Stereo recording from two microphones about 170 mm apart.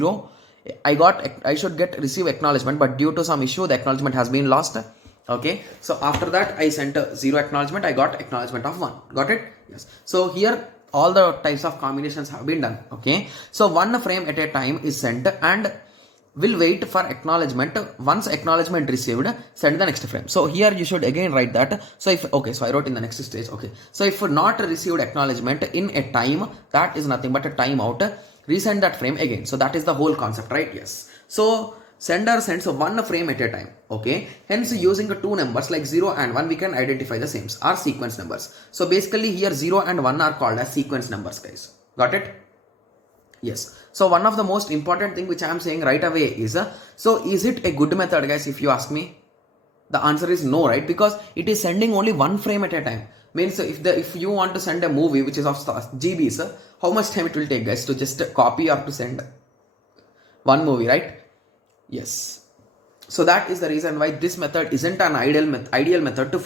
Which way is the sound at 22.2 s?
35° right (ahead or behind).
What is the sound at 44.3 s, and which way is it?
Speech, 20° right (ahead or behind).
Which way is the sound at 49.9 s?
20° right (ahead or behind).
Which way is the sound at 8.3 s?
20° right (ahead or behind).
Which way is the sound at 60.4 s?
30° right (ahead or behind).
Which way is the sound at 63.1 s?
20° right (ahead or behind).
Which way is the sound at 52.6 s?
25° right (ahead or behind).